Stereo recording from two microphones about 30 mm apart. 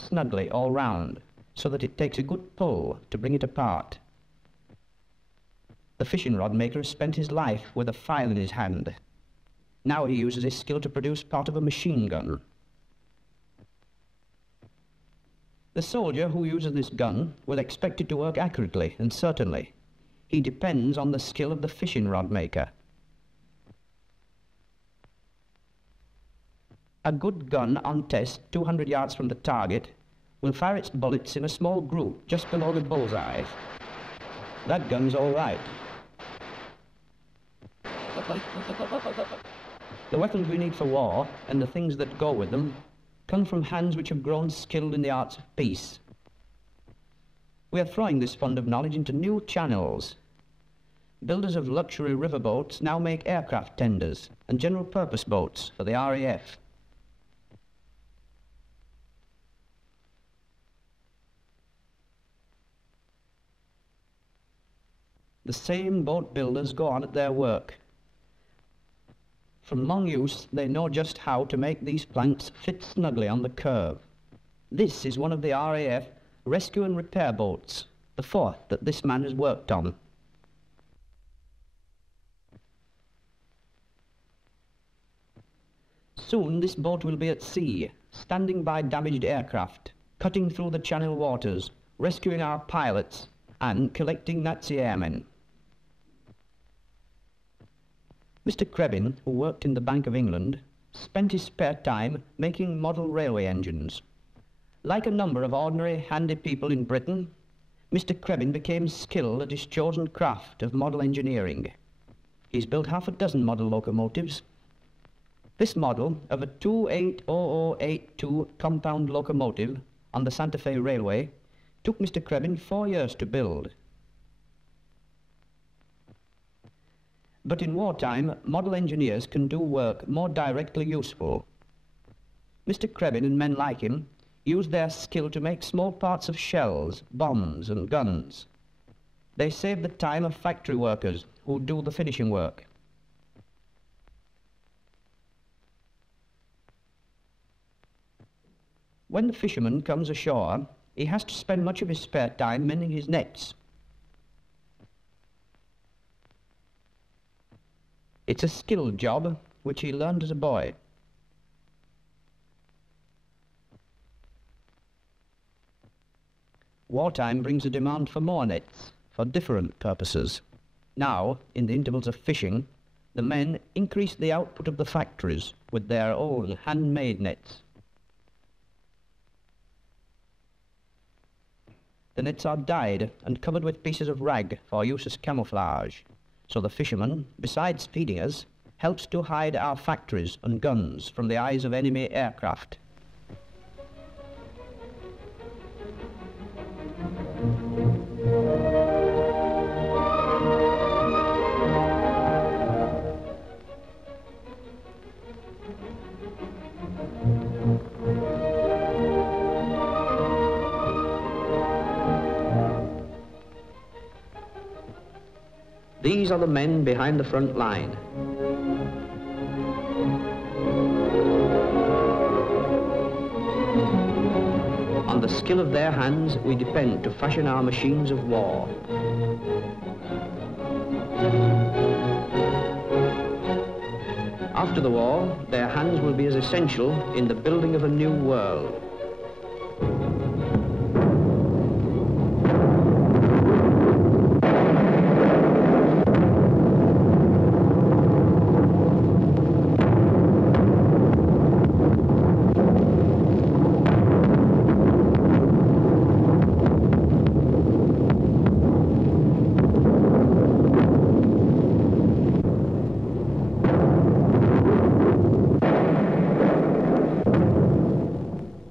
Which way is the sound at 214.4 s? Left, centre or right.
Left.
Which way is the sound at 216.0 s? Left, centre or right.
Left.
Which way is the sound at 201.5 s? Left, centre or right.
Left.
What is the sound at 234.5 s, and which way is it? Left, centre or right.
A man's voice, left.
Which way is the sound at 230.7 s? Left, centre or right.
Left.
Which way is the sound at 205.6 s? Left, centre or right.
Left.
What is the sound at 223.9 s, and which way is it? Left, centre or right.
Speech, left.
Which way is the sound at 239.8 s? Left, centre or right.
Left.